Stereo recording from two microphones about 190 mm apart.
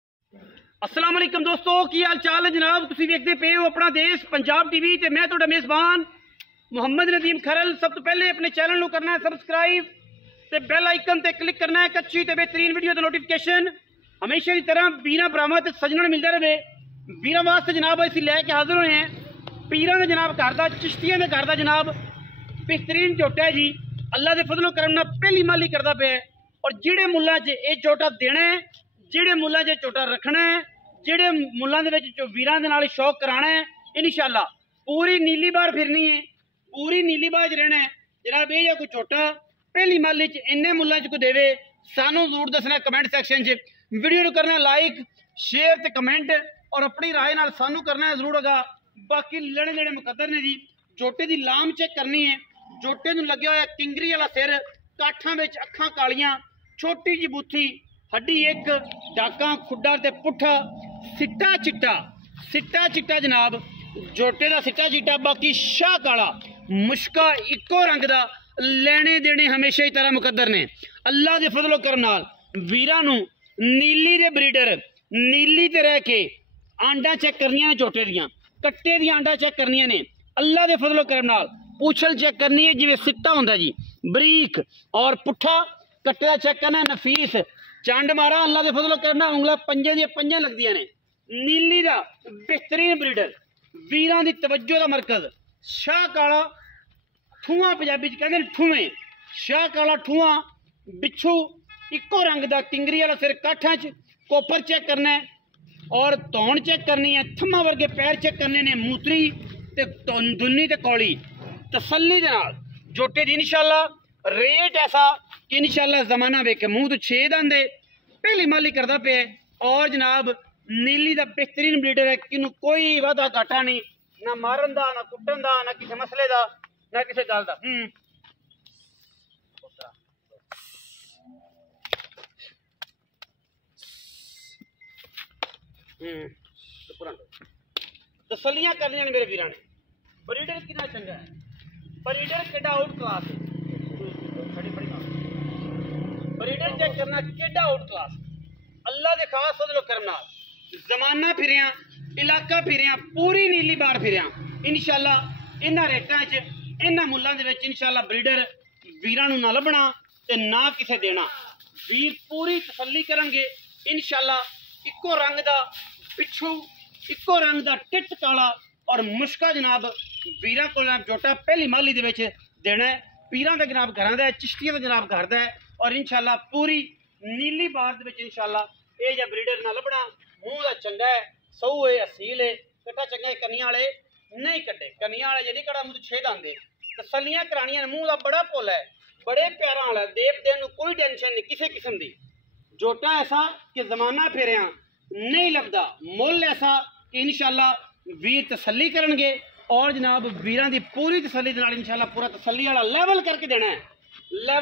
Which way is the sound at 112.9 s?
5° right (ahead or behind).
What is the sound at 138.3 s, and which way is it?
A man's voice, 35° right (ahead or behind).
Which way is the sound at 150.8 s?
45° right (ahead or behind).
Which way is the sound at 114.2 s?
20° right (ahead or behind).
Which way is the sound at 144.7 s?
15° left (ahead or behind).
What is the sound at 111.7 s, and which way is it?
Speech, 30° right (ahead or behind).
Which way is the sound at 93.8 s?
55° right (ahead or behind).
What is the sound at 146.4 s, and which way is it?
Speech, 20° right (ahead or behind).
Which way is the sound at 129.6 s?
10° right (ahead or behind).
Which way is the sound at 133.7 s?
25° right (ahead or behind).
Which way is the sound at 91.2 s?
30° right (ahead or behind).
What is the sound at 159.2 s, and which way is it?
A man's voice, 50° right (ahead or behind).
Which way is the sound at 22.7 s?
10° right (ahead or behind).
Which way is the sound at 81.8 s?
25° right (ahead or behind).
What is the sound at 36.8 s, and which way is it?
A man's voice, 35° right (ahead or behind).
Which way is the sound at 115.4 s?
50° right (ahead or behind).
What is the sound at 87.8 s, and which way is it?
A man's voice, 50° right (ahead or behind).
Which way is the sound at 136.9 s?
5° right (ahead or behind).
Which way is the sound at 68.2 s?
65° right (ahead or behind).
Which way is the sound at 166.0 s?
15° right (ahead or behind).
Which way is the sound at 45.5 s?
60° right (ahead or behind).